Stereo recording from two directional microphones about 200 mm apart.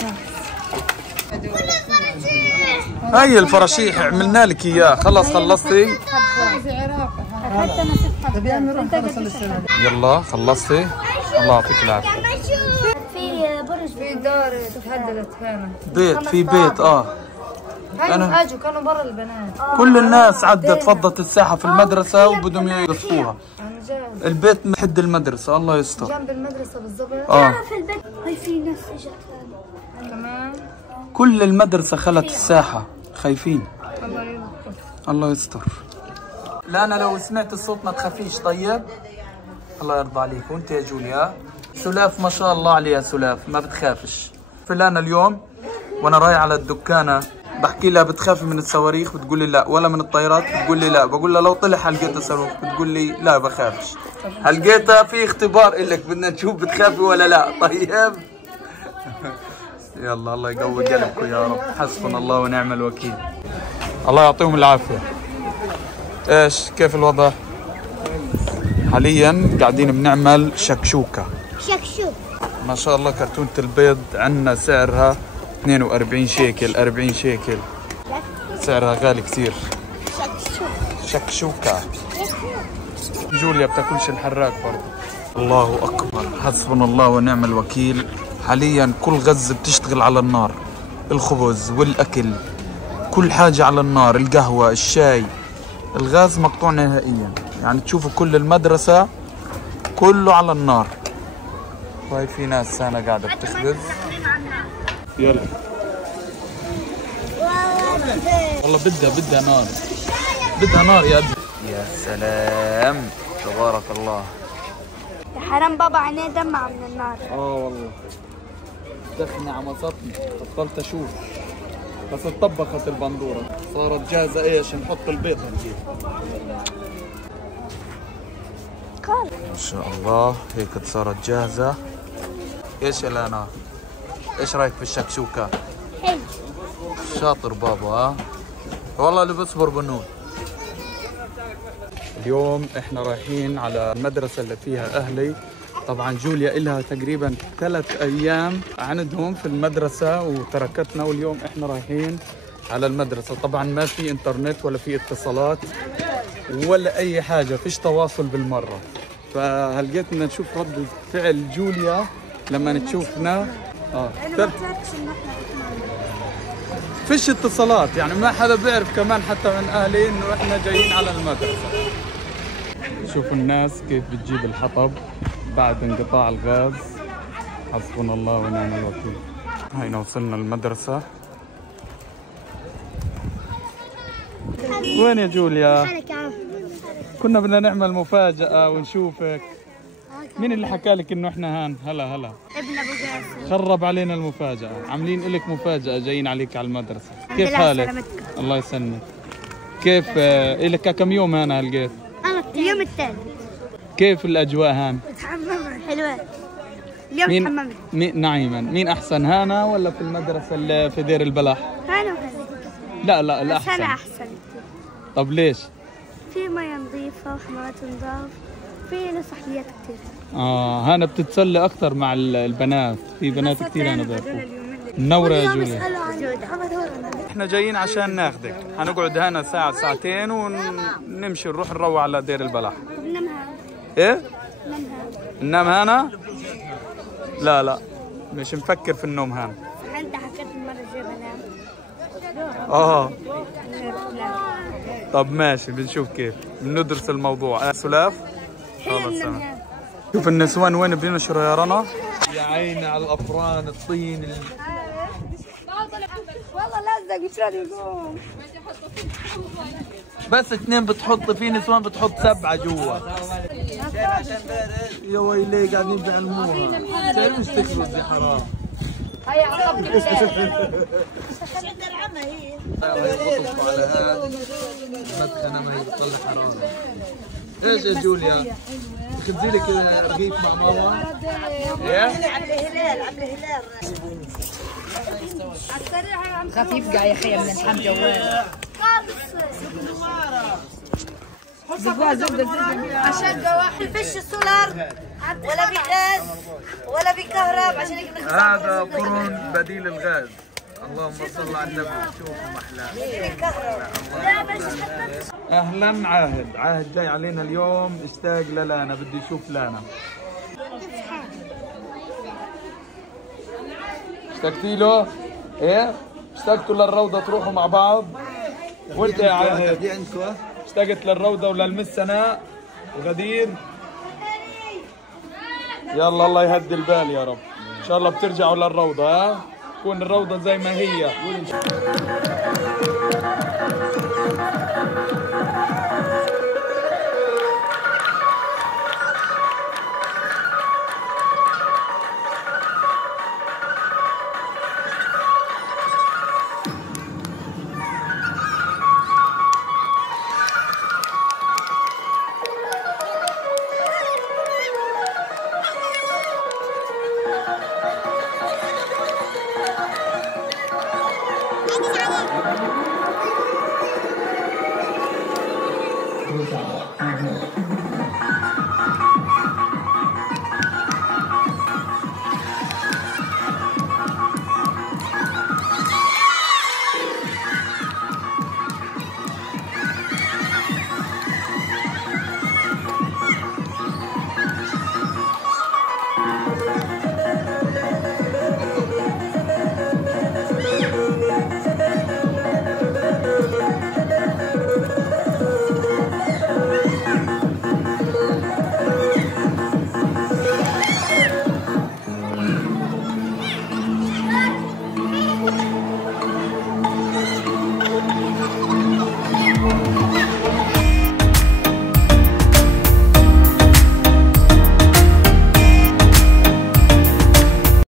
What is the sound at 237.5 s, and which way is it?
A man's voice, 15° right (ahead or behind).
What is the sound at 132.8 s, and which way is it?
Speech, centre (ahead or behind).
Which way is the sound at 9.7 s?
55° right (ahead or behind).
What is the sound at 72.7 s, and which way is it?
Speech, centre (ahead or behind).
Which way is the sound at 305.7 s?
10° left (ahead or behind).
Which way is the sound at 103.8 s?
Centre (ahead or behind).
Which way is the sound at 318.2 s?
Centre (ahead or behind).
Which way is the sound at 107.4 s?
Centre (ahead or behind).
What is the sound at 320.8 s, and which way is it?
A man's voice, 35° left (ahead or behind).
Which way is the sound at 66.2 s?
5° right (ahead or behind).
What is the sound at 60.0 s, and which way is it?
A man's voice, 10° right (ahead or behind).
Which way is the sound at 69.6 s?
Centre (ahead or behind).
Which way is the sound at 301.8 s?
Centre (ahead or behind).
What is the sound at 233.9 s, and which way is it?
A man's voice, 10° right (ahead or behind).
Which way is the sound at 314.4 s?
20° left (ahead or behind).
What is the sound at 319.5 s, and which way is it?
A man's voice, centre (ahead or behind).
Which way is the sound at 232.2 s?
10° right (ahead or behind).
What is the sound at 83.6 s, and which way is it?
Speech, 5° right (ahead or behind).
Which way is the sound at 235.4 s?
5° right (ahead or behind).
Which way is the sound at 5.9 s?
60° right (ahead or behind).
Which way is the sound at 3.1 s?
10° right (ahead or behind).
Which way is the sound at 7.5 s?
60° right (ahead or behind).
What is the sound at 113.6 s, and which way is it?
Speech, 5° right (ahead or behind).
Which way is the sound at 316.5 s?
20° left (ahead or behind).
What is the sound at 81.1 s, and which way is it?
Speech, centre (ahead or behind).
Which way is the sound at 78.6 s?
Centre (ahead or behind).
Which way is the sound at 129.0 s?
5° right (ahead or behind).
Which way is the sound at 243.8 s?
5° right (ahead or behind).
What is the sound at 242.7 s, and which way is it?
A man's voice, 15° right (ahead or behind).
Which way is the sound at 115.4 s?
5° right (ahead or behind).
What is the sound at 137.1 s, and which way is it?
Speech, 5° left (ahead or behind).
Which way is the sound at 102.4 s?
15° right (ahead or behind).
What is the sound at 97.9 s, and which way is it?
Speech, centre (ahead or behind).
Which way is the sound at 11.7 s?
40° right (ahead or behind).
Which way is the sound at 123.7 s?
50° right (ahead or behind).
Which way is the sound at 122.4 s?
5° right (ahead or behind).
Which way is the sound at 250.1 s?
15° right (ahead or behind).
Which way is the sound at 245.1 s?
10° right (ahead or behind).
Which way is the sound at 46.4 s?
10° right (ahead or behind).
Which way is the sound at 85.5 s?
Centre (ahead or behind).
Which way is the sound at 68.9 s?
Centre (ahead or behind).